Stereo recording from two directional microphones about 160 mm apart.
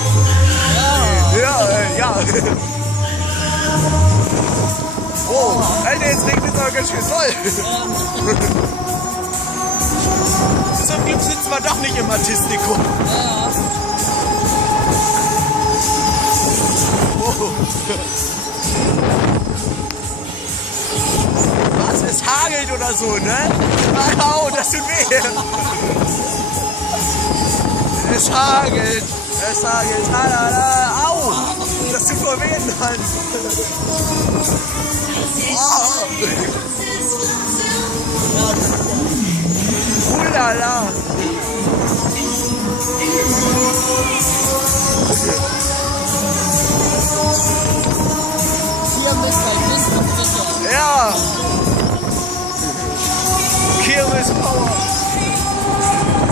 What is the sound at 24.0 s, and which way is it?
Speech, 5° left (ahead or behind).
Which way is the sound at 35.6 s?
20° left (ahead or behind).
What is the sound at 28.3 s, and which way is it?
Speech, centre (ahead or behind).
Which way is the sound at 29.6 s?
15° left (ahead or behind).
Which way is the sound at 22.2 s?
5° left (ahead or behind).